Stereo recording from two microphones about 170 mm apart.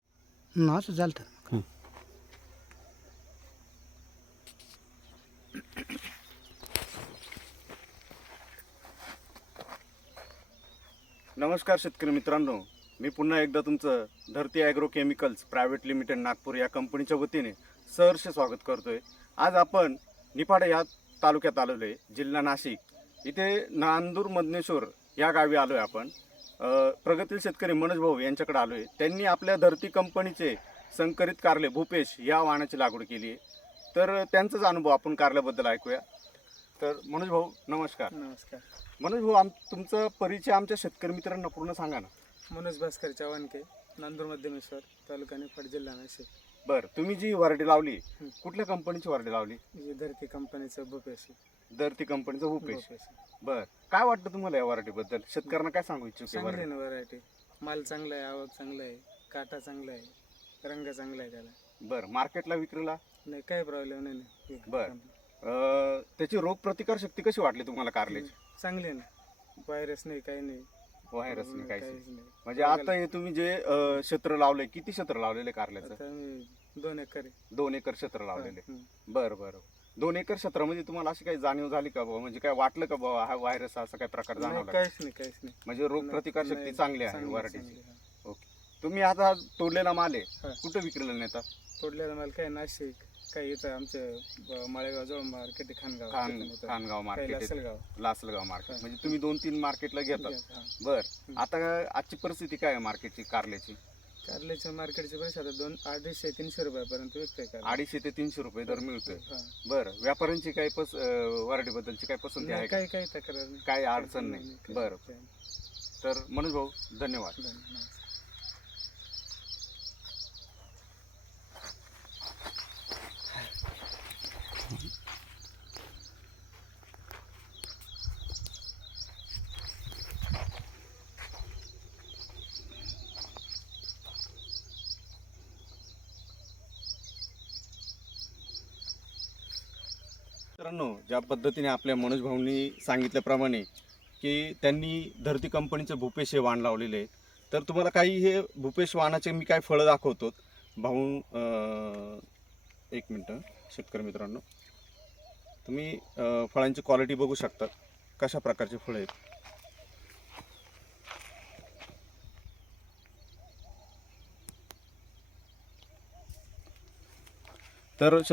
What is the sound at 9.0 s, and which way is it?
Insect, 25° right (ahead or behind).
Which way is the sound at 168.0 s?
5° left (ahead or behind).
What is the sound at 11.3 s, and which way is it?
Speech, 10° right (ahead or behind).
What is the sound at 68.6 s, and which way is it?
Speech, 15° left (ahead or behind).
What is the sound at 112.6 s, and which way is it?
Speech, 20° left (ahead or behind).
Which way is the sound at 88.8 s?
5° right (ahead or behind).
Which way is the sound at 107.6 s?
5° right (ahead or behind).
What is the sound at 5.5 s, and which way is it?
Wild animals, 5° right (ahead or behind).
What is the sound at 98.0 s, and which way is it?
Speech, 5° right (ahead or behind).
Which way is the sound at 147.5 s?
Centre (ahead or behind).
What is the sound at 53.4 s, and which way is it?
Speech, 10° right (ahead or behind).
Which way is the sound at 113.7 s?
5° right (ahead or behind).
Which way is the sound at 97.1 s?
15° left (ahead or behind).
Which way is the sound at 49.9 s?
20° left (ahead or behind).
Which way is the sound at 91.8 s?
20° left (ahead or behind).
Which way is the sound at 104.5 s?
20° left (ahead or behind).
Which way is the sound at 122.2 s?
20° right (ahead or behind).